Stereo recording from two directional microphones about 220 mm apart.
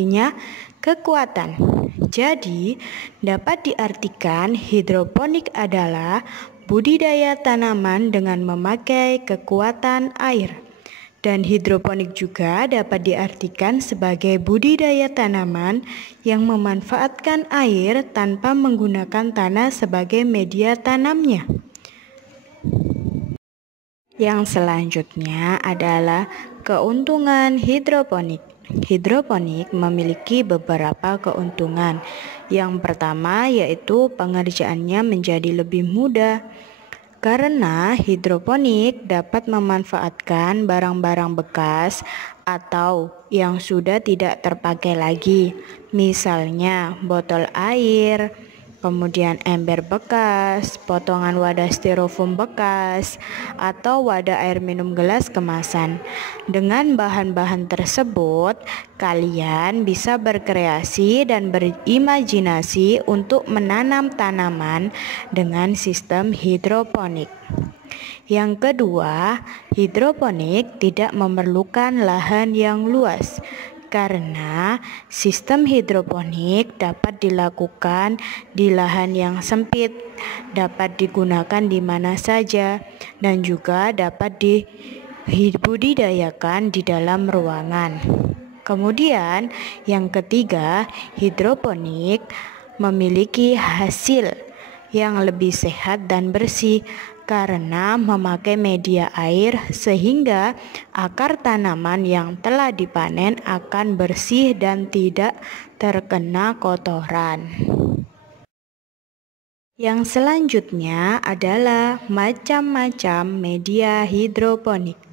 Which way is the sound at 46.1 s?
50° right (ahead or behind).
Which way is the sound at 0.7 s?
50° right (ahead or behind).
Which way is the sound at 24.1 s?
45° right (ahead or behind).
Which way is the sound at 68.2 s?
50° right (ahead or behind).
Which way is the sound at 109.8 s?
50° right (ahead or behind).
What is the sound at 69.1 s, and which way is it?
A woman's voice, 50° right (ahead or behind).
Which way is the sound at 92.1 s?
50° right (ahead or behind).